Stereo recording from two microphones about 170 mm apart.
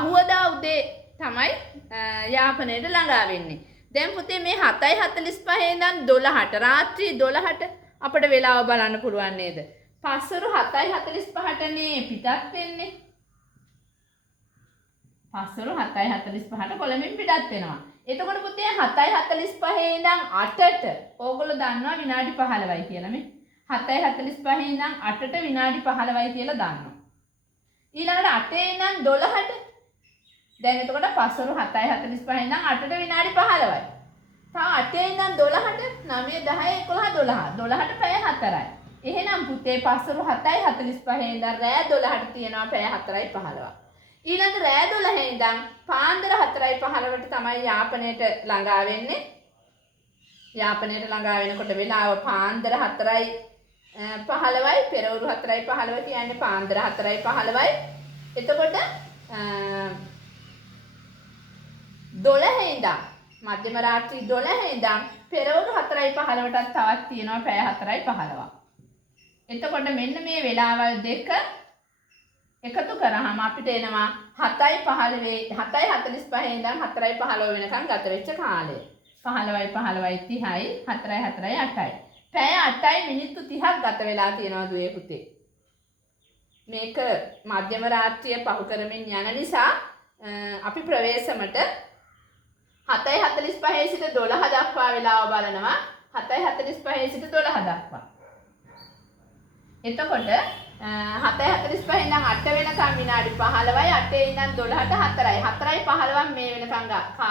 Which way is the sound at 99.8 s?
Centre (ahead or behind).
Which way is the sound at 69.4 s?
10° right (ahead or behind).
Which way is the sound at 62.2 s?
20° right (ahead or behind).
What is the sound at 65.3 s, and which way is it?
A woman's voice, 15° right (ahead or behind).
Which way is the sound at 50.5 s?
20° right (ahead or behind).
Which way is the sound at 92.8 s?
15° right (ahead or behind).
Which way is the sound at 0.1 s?
10° left (ahead or behind).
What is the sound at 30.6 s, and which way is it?
A woman's voice, 15° right (ahead or behind).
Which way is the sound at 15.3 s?
10° right (ahead or behind).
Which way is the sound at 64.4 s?
20° right (ahead or behind).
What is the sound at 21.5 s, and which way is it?
A woman's voice, 10° right (ahead or behind).